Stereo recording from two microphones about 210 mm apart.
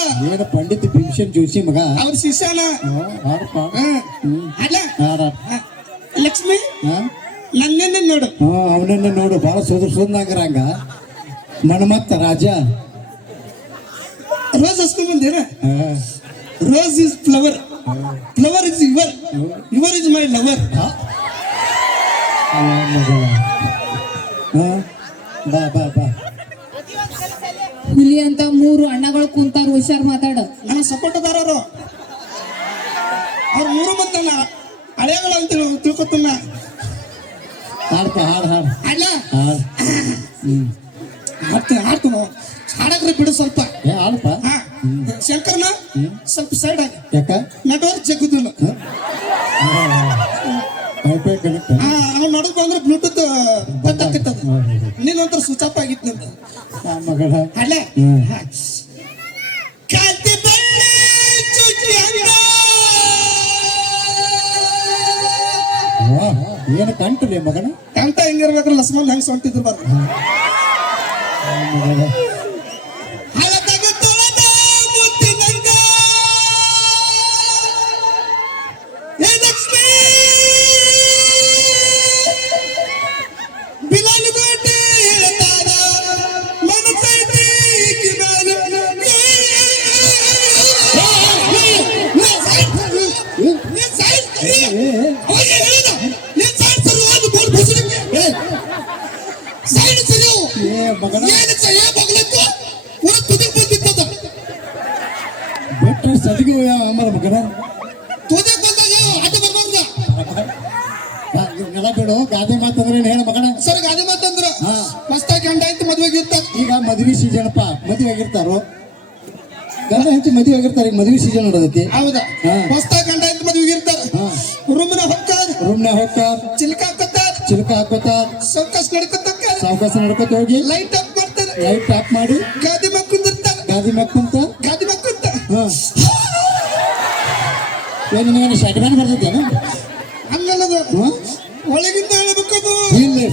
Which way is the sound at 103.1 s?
40° right (ahead or behind).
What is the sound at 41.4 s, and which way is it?
Speech, 45° left (ahead or behind).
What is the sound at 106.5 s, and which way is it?
Speech, 40° right (ahead or behind).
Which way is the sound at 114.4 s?
45° right (ahead or behind).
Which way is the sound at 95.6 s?
50° right (ahead or behind).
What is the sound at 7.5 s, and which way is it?
A man's voice, 45° right (ahead or behind).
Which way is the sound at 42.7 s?
50° right (ahead or behind).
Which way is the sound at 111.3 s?
40° right (ahead or behind).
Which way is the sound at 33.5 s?
50° right (ahead or behind).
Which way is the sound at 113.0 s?
40° right (ahead or behind).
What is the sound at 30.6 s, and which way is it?
Speech, 50° right (ahead or behind).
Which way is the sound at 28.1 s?
50° right (ahead or behind).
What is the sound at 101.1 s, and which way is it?
Speech, 50° right (ahead or behind).